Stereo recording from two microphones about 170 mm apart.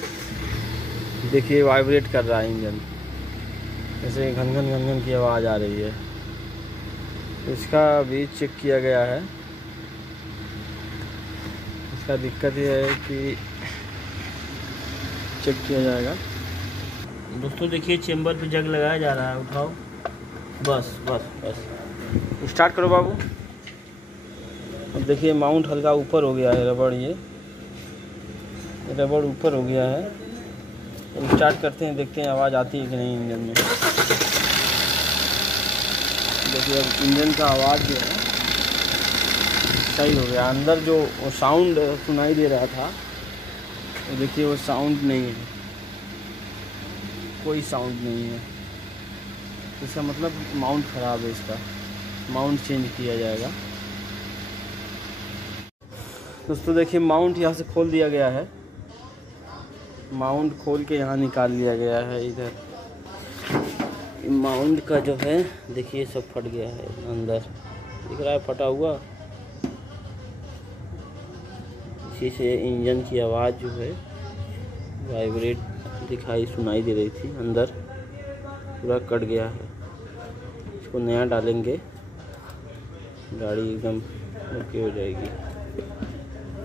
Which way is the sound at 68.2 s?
5° left (ahead or behind).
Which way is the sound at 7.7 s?
5° left (ahead or behind).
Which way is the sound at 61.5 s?
20° left (ahead or behind).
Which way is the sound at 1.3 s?
Centre (ahead or behind).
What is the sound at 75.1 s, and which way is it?
Speech, centre (ahead or behind).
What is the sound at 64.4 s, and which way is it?
Speech, 10° left (ahead or behind).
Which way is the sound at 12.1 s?
5° right (ahead or behind).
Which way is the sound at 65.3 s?
5° left (ahead or behind).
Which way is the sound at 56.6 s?
Centre (ahead or behind).